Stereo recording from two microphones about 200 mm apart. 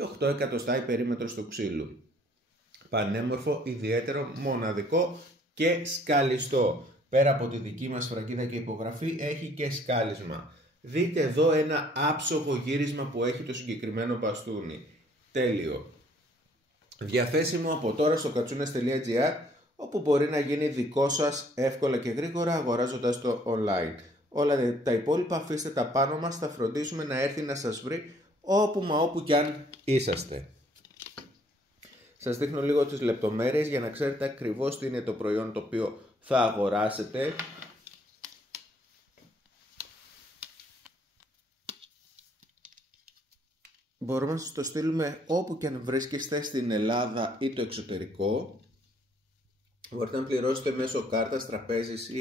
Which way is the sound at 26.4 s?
20° right (ahead or behind).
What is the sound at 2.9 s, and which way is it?
Speech, 55° right (ahead or behind).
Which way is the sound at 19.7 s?
20° right (ahead or behind).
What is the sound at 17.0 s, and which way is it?
Speech, 55° right (ahead or behind).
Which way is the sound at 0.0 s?
50° right (ahead or behind).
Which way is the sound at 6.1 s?
40° right (ahead or behind).